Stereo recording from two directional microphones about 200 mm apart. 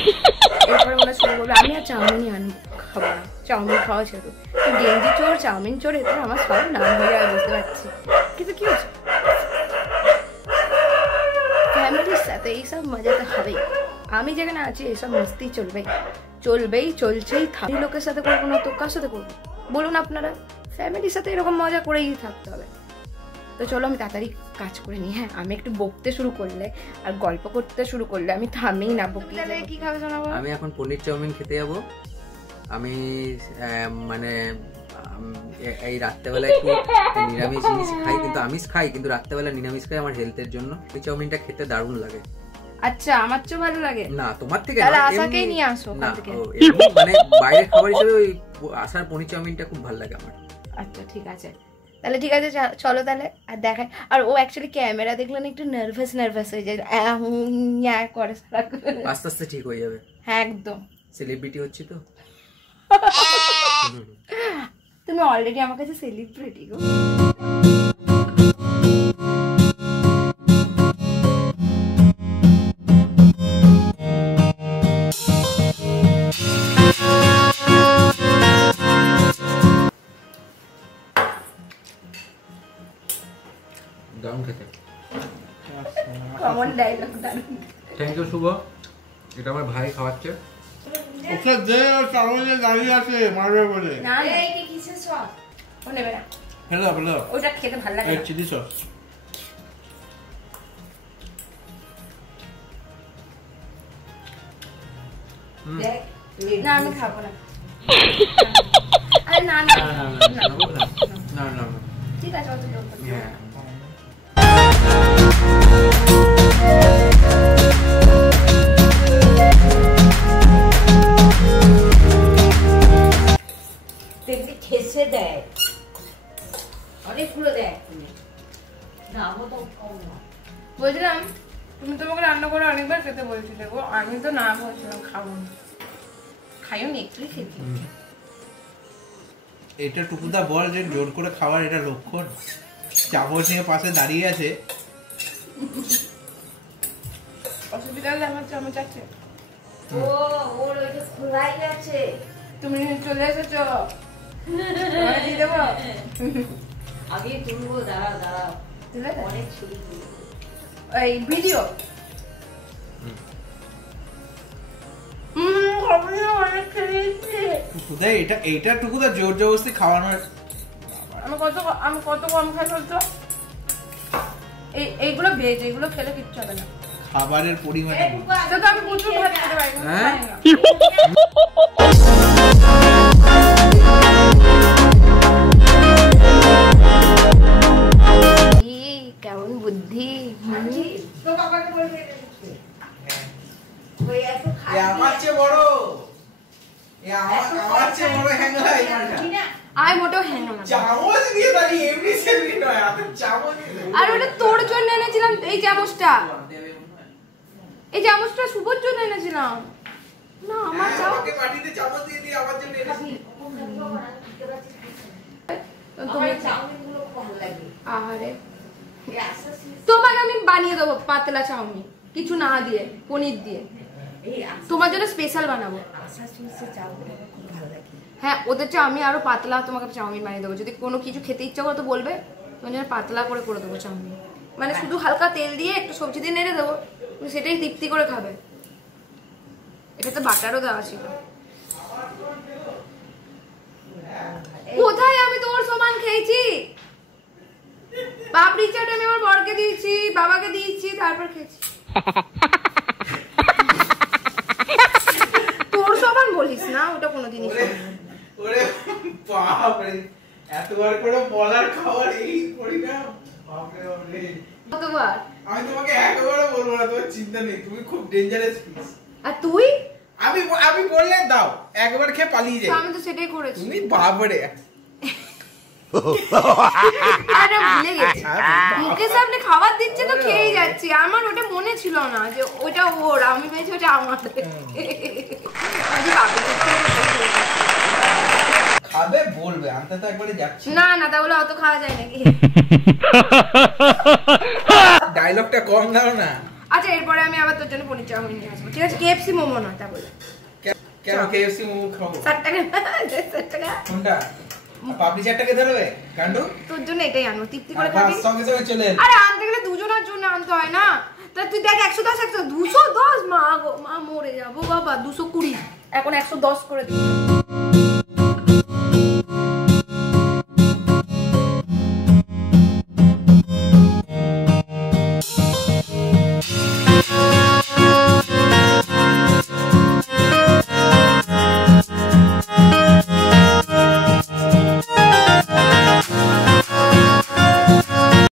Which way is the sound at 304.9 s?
35° right (ahead or behind).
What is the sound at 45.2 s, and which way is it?
A woman's voice, 5° left (ahead or behind).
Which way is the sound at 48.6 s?
10° right (ahead or behind).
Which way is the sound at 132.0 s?
10° right (ahead or behind).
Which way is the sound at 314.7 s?
Centre (ahead or behind).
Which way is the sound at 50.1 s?
Centre (ahead or behind).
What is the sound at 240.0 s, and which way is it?
A woman's voice, centre (ahead or behind).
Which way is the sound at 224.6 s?
Centre (ahead or behind).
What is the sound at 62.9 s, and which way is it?
A woman's voice, centre (ahead or behind).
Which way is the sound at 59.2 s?
15° right (ahead or behind).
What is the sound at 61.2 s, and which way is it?
Speech, 15° right (ahead or behind).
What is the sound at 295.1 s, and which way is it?
Speech, 55° right (ahead or behind).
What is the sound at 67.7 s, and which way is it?
Music, centre (ahead or behind).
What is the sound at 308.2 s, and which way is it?
A man's voice, 30° right (ahead or behind).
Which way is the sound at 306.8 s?
Centre (ahead or behind).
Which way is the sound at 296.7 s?
Centre (ahead or behind).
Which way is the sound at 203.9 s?
Centre (ahead or behind).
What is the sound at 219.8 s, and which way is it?
A woman's voice, 5° right (ahead or behind).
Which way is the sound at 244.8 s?
5° right (ahead or behind).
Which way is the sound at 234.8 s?
Centre (ahead or behind).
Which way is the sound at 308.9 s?
Centre (ahead or behind).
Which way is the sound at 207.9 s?
5° right (ahead or behind).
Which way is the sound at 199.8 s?
Centre (ahead or behind).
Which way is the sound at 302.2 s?
Centre (ahead or behind).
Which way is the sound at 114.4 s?
Centre (ahead or behind).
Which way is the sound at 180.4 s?
Centre (ahead or behind).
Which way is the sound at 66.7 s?
Centre (ahead or behind).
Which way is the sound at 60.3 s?
5° left (ahead or behind).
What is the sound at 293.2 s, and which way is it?
Snicker, centre (ahead or behind).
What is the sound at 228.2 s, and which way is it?
A woman's voice, centre (ahead or behind).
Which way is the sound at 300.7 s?
50° right (ahead or behind).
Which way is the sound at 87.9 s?
5° left (ahead or behind).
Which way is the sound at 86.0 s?
15° right (ahead or behind).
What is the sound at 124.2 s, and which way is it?
Music, 20° right (ahead or behind).